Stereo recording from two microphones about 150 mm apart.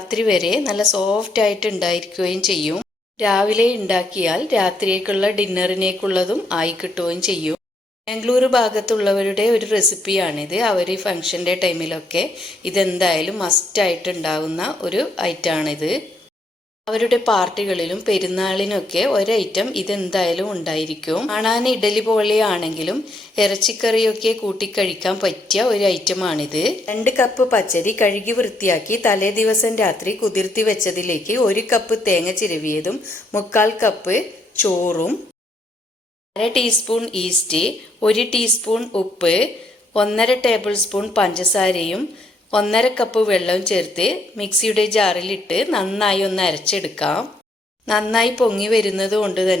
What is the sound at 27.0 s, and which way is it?
A woman's voice, 15° left (ahead or behind).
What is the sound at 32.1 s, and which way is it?
A woman's voice, 60° left (ahead or behind).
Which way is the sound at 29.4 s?
15° left (ahead or behind).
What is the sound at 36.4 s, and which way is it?
A woman's voice, 5° left (ahead or behind).